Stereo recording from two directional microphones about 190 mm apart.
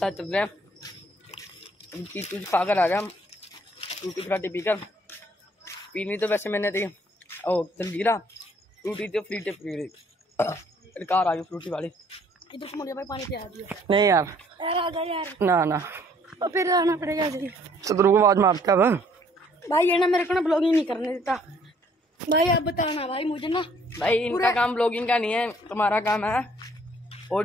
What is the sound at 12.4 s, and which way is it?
Speech, 25° left (ahead or behind).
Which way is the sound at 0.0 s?
5° left (ahead or behind).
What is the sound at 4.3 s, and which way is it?
Speech, 10° left (ahead or behind).